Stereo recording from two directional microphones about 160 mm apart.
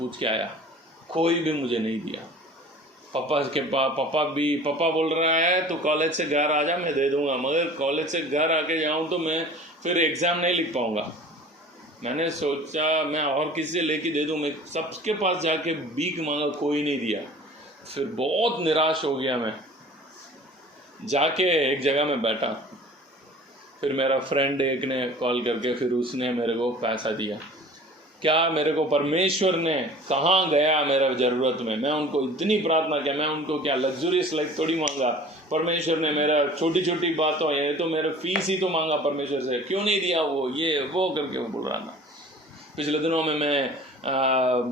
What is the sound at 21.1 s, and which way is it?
Speech, 40° right (ahead or behind).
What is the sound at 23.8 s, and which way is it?
A man's voice, 35° right (ahead or behind).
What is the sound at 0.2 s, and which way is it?
A man's voice, 35° right (ahead or behind).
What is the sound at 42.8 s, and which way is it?
A man's voice, 35° right (ahead or behind).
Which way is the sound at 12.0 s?
45° right (ahead or behind).